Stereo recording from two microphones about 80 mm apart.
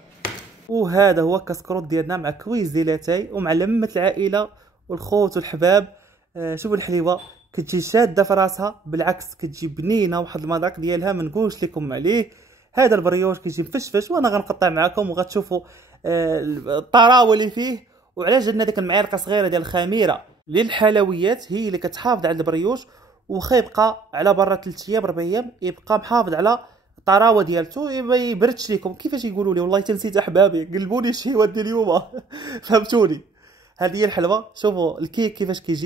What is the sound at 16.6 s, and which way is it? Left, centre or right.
Speech, right.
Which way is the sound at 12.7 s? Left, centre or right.
Right.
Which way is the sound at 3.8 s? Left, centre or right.
Right.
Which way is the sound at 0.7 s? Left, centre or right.
Right.